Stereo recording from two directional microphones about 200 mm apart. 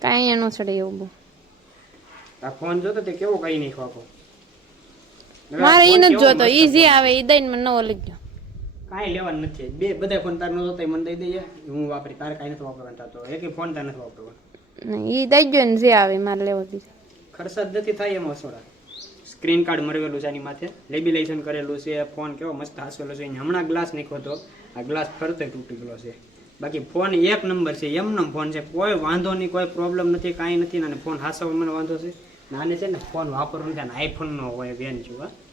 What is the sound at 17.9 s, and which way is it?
Speech, centre (ahead or behind).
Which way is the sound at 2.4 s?
Centre (ahead or behind).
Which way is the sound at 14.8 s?
15° right (ahead or behind).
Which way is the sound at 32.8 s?
20° right (ahead or behind).